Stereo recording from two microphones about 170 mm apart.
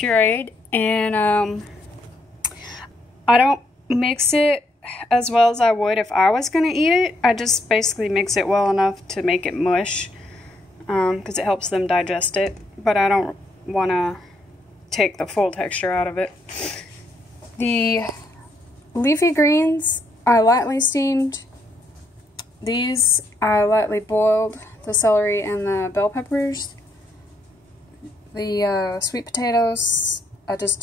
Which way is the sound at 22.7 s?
25° left (ahead or behind).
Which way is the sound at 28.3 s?
20° left (ahead or behind).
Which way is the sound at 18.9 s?
15° left (ahead or behind).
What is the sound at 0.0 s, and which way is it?
Speech, 10° left (ahead or behind).